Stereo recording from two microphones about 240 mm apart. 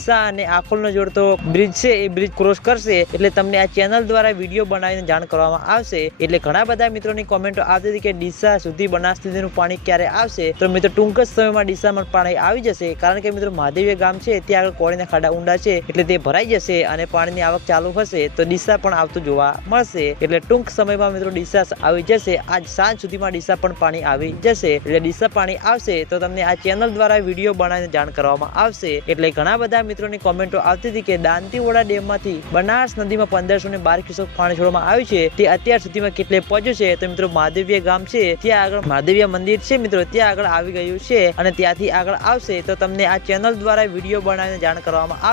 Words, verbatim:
અને આખોલનો જોડતો બ્રિજ છે એ બ્રિજ ક્રોસ કરશે એટલે તમને આ ચેનલ દ્વારા વિડીયો બનાવીને જાણ કરવામાં આવશે. એટલે ઘણા બધા મિત્રોની કોમેન્ટો આવતી હતી કે ડીસા સુધી બનાસ નદીનું પાણી ક્યારે આવશે. તો મિત્રો ટૂંક જ સમયમાં ડીસામાં પાણી આવી જશે, કારણ કે મિત્રો મહાદેવીય ગામ છે ત્યાં આગળ કોળીના ખાડા ઊંડા છે એટલે તે ભરાઈ જશે અને પાણીની આવક ચાલુ હશે તો ડીસા પણ આવતું જોવા મળશે. એટલે ટૂંક સમયમાં મિત્રો ડીસા આવી જશે. આજ સાંજ સુધીમાં ડીસા પણ પાણી આવી જશે. એટલે ડીસા પાણી આવશે તો તમને આ ચેનલ દ્વારા વિડીયો બનાવીને જાણ કરવામાં આવશે. એટલે ઘણા બધા મિત્રોની કોમેન્ટો આવતી હતી કે દાંતીવાડા ડેમમાંથી બનાસ નદીમાં પંદરસો ને બાર ક્યુસેક પાણી છોડવામાં આવ્યું છે તે અત્યાર સુધીમાં કેટલે પહોંચ્યું છે. તો મિત્રો મહાદેવીય ગામ છે ત્યાં આગળ મહાદેવીય મંદિર છે મિત્રો ત્યાં આગળ આવી ગયું છે અને ત્યાંથી આગળ આવશે તો તમને આ ચેનલ દ્વારા વિડીયો બનાવીને જાણ કરવામાં આવશે.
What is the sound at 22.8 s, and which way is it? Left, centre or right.
Speech, left.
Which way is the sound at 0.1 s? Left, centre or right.
Left.